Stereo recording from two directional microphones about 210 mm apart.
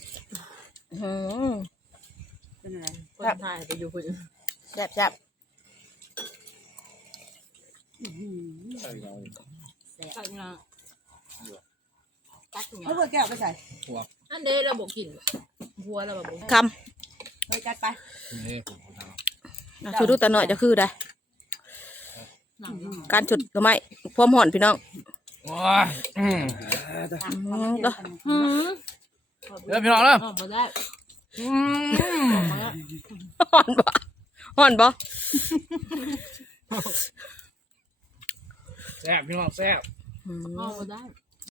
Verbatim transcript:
หืมเป็นอะไรคนไทยไปอยู่คนแซ่บแซ่บแซ่บเนาะตัดหัวเขาเปิดแก้วไปใส่หัวอันเดเราบอกกินหัวเราบอกคำไปจัดไปคือดูแต่หน่อยจะคือได้การจุดหรือไม่พร้อมห่อนพี่น้องเดี๋ยวพี่น้องแล้วห่อนปะห่อนปะแซ่บพี่น้องแซ่บห่อนได้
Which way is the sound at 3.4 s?
15° right (ahead or behind).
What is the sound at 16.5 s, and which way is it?
Speech, centre (ahead or behind).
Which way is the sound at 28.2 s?
25° left (ahead or behind).